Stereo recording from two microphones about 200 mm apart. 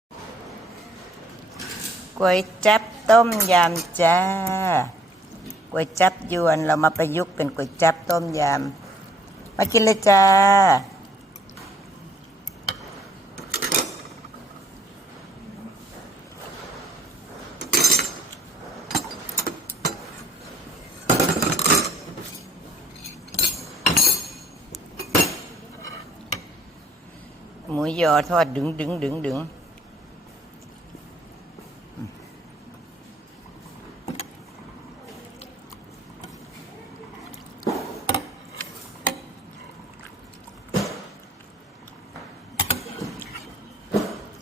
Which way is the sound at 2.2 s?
Centre (ahead or behind).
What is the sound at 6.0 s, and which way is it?
A woman's voice, 10° left (ahead or behind).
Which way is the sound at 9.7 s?
15° left (ahead or behind).